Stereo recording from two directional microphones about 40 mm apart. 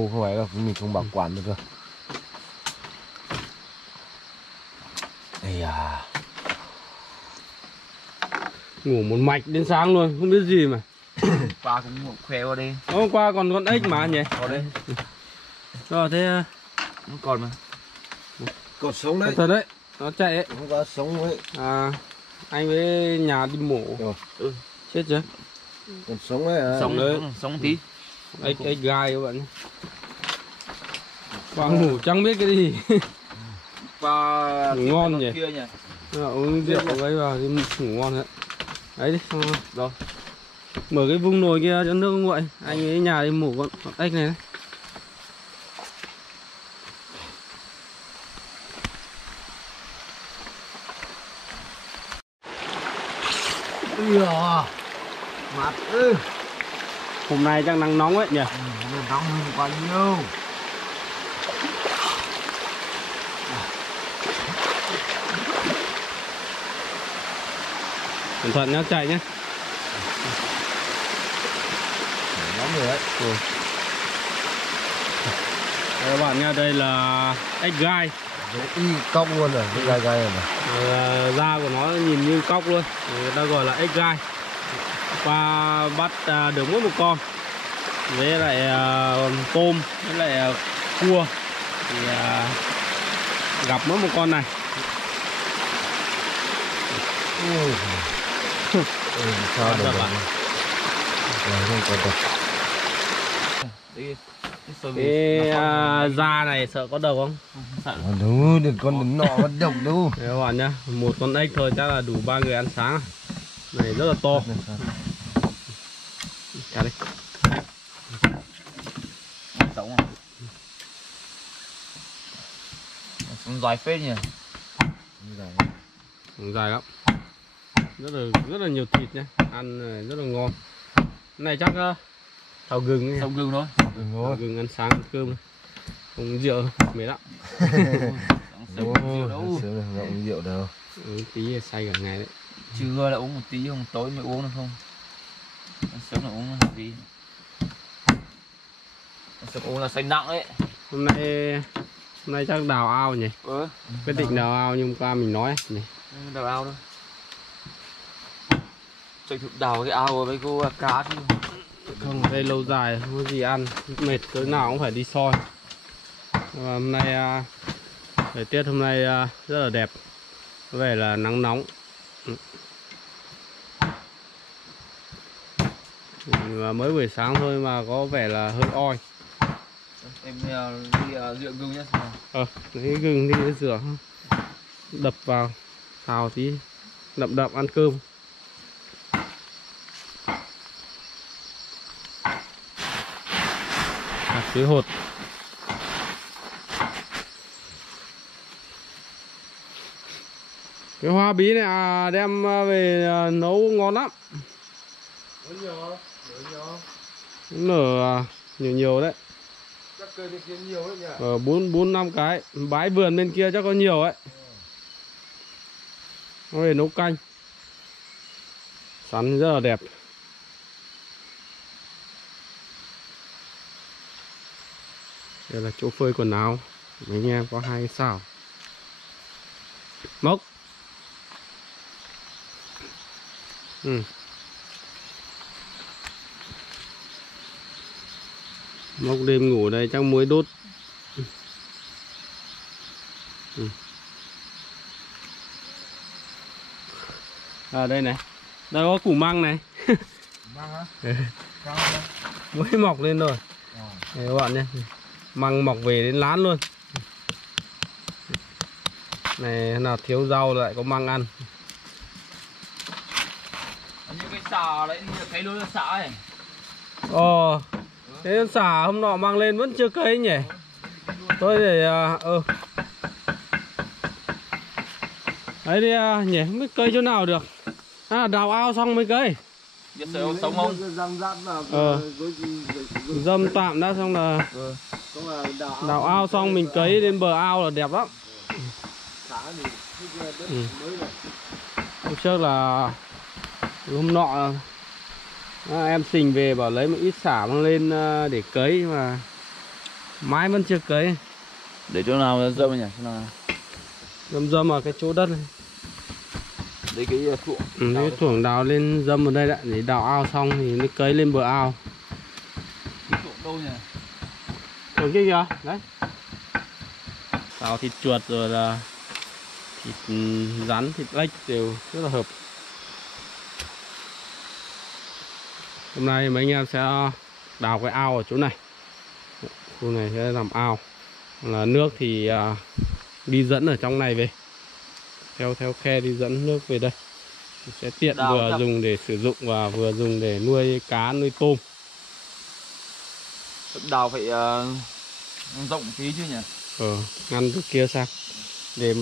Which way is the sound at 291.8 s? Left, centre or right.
Right.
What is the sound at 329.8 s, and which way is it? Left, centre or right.
Speech, right.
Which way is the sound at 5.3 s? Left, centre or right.
Centre.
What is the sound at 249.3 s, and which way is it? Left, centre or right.
Speech, right.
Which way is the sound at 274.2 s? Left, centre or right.
Centre.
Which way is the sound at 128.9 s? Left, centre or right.
Centre.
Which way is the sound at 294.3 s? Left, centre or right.
Right.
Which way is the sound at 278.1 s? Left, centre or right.
Right.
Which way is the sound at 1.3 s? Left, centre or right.
Centre.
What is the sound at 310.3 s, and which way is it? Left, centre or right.
Stir, right.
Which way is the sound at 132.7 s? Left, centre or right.
Centre.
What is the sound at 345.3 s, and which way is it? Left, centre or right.
Speech, right.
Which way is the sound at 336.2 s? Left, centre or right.
Right.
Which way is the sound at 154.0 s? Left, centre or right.
Right.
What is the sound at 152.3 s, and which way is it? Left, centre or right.
Speech, right.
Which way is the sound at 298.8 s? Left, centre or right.
Right.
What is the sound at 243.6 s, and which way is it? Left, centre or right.
Speech, right.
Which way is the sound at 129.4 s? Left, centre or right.
Centre.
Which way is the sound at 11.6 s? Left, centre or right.
Right.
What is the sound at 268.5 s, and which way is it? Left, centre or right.
Speech, right.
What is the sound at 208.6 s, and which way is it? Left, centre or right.
Speech, right.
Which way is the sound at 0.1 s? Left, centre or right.
Centre.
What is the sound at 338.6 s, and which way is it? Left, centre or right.
Speech, right.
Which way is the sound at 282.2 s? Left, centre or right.
Centre.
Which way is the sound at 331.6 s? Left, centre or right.
Right.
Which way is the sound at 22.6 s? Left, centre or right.
Right.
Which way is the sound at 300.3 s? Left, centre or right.
Right.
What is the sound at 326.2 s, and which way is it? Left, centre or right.
Speech, right.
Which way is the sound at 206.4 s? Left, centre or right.
Centre.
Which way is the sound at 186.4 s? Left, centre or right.
Right.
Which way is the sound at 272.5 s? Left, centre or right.
Right.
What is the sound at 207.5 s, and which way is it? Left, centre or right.
Speech, centre.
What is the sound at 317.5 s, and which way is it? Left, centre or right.
Speech, right.